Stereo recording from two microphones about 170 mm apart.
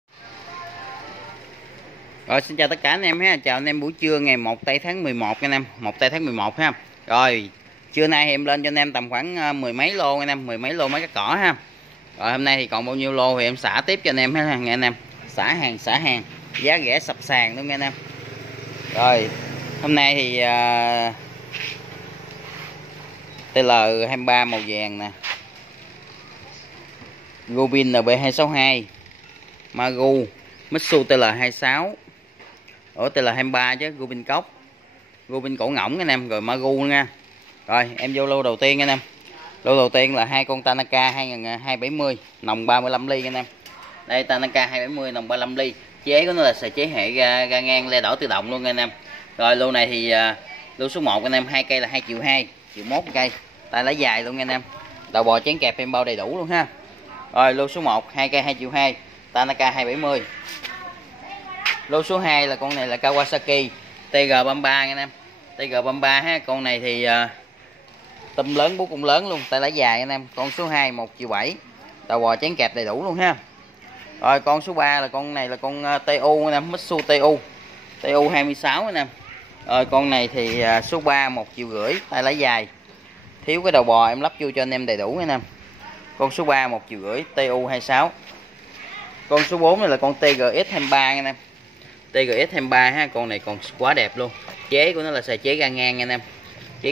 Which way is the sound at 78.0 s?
5° left (ahead or behind).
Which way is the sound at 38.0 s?
10° right (ahead or behind).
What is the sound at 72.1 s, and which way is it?
Speech, centre (ahead or behind).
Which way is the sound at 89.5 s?
10° left (ahead or behind).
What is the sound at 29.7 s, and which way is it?
Speech, 5° right (ahead or behind).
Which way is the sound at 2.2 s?
10° left (ahead or behind).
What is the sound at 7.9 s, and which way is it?
A man's voice, 10° left (ahead or behind).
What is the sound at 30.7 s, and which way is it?
Speech, 10° left (ahead or behind).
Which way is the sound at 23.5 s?
10° left (ahead or behind).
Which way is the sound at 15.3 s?
20° left (ahead or behind).